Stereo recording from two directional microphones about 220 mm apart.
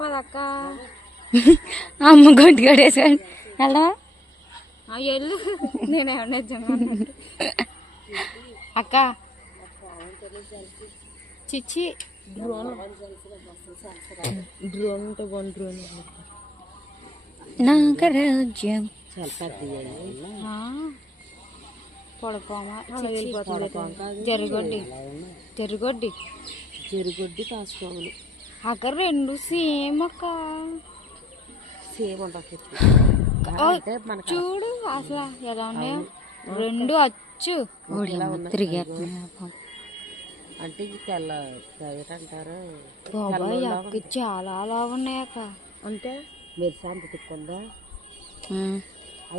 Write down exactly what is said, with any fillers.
అమ్మ గొడ్డు గడేసాడు వెళ్దామా వెళ్ళు నేనే అక్క చిచ్చి డ్రోన్ డ్రోన్ ఉంటే బాగుంది డ్రోన్ నాగరాజ్యం పొడపోమా జరుగొడ్డి జరుగొడ్డి జరుగొడ్డి కాసుకోవాలి అక్క రెండు సేమ్ అక్క సేమ్ ఉండకి చూడు అసలు ఎలా ఉన్నాయో రెండు అచ్చు అంటే తెల్ల అంటారు బాబాయ్ అక్క చాలా అలా ఉన్నాయి అక్క అంటే మీరు శాంతి తిక్కుందా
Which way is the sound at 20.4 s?
20° left (ahead or behind).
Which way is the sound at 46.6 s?
40° right (ahead or behind).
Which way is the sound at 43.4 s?
30° left (ahead or behind).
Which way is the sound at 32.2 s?
40° right (ahead or behind).